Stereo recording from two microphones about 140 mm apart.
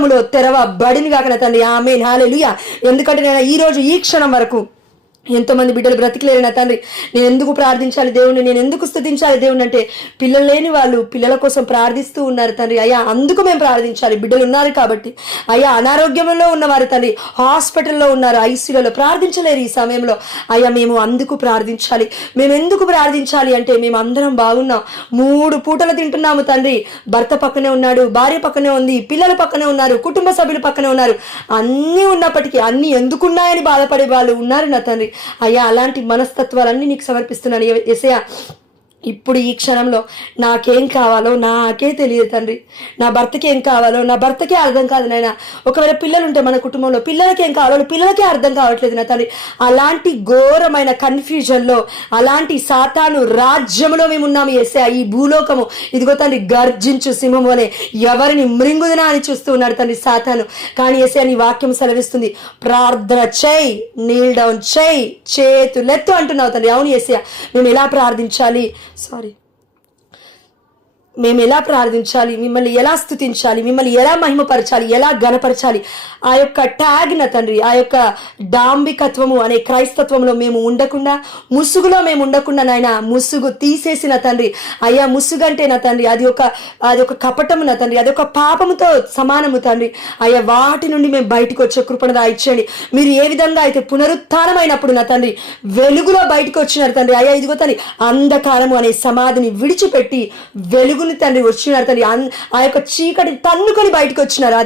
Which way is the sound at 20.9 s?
25° left (ahead or behind).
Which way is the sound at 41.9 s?
25° left (ahead or behind).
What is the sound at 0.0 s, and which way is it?
A woman's voice, 25° left (ahead or behind).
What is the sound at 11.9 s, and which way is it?
Speech, 20° left (ahead or behind).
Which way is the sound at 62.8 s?
35° left (ahead or behind).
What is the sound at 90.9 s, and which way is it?
Speech, 20° left (ahead or behind).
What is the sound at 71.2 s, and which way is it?
A woman's voice, 35° left (ahead or behind).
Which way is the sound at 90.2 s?
35° left (ahead or behind).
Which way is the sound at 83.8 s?
25° left (ahead or behind).